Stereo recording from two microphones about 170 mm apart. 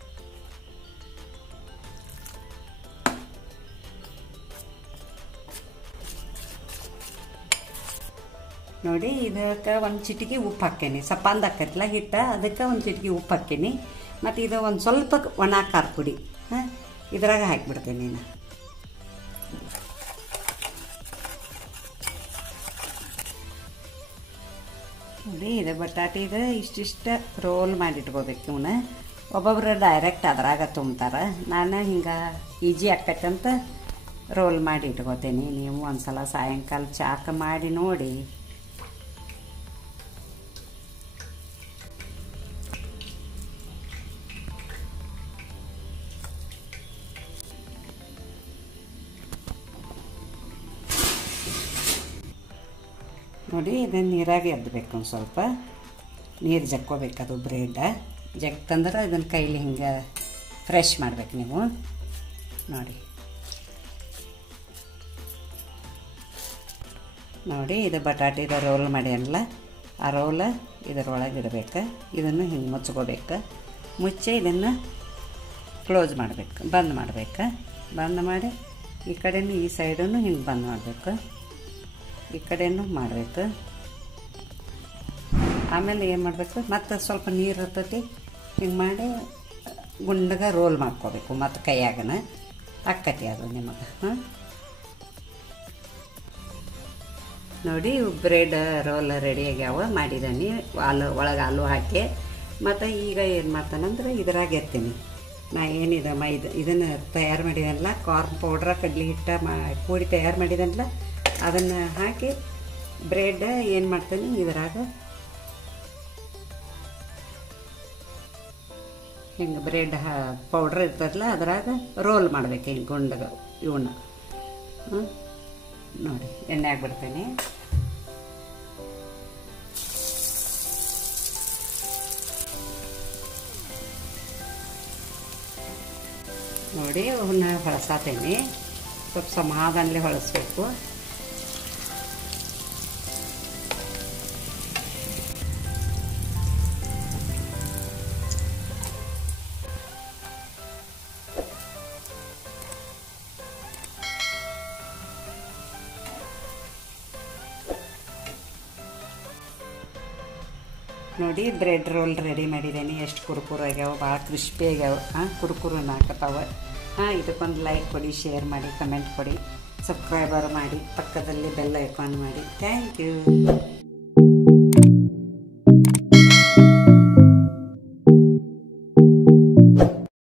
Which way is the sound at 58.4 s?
25° right (ahead or behind).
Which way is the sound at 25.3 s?
25° right (ahead or behind).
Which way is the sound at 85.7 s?
15° right (ahead or behind).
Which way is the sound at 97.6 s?
15° right (ahead or behind).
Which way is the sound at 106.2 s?
35° right (ahead or behind).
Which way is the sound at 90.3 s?
25° right (ahead or behind).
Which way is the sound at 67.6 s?
25° right (ahead or behind).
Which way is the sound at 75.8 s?
5° right (ahead or behind).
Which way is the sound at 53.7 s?
30° right (ahead or behind).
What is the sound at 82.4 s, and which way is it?
A woman's voice, 15° right (ahead or behind).